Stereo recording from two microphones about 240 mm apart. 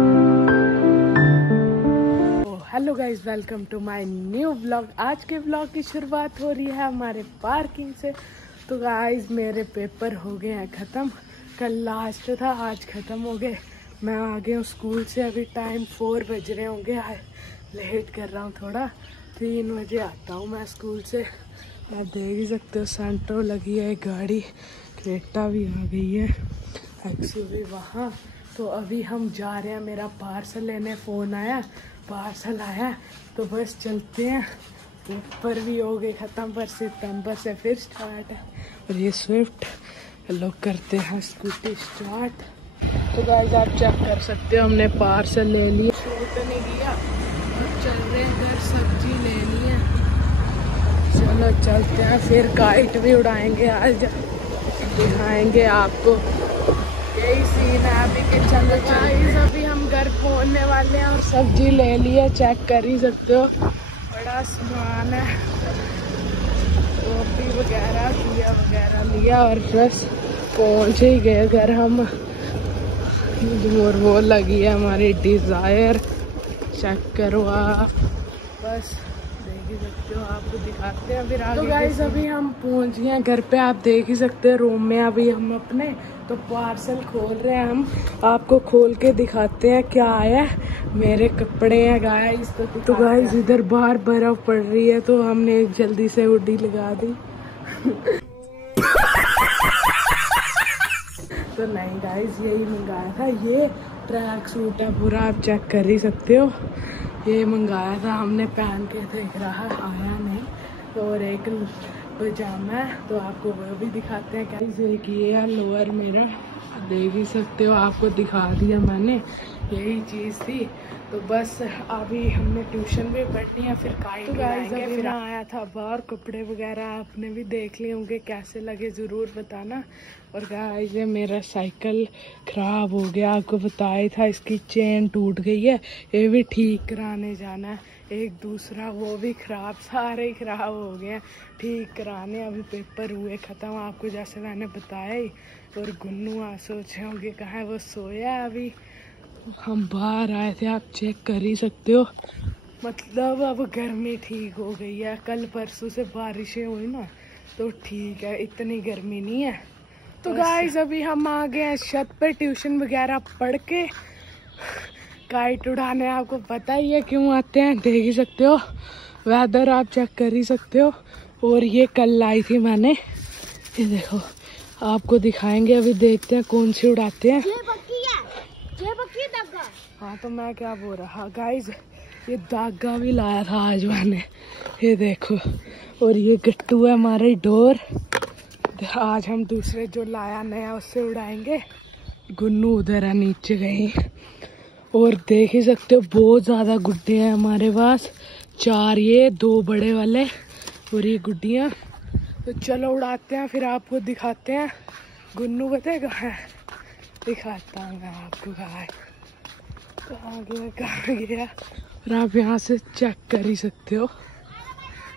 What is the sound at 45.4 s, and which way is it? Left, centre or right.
Speech, centre.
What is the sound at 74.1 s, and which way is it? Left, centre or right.
Speech, centre.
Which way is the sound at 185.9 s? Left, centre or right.
Centre.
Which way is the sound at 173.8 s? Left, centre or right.
Centre.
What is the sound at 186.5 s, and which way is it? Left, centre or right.
Speech, centre.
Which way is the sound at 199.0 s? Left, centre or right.
Centre.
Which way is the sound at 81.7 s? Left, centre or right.
Centre.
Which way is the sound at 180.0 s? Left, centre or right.
Centre.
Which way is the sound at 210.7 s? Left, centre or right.
Centre.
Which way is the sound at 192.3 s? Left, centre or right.
Centre.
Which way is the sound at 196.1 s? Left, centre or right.
Centre.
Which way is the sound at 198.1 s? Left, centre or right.
Left.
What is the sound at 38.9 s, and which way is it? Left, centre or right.
Speech, centre.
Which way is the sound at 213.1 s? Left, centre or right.
Right.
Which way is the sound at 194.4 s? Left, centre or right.
Left.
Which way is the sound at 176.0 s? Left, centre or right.
Left.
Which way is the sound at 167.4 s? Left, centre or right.
Centre.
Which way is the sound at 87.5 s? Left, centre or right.
Centre.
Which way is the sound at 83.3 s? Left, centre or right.
Centre.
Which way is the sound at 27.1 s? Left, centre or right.
Centre.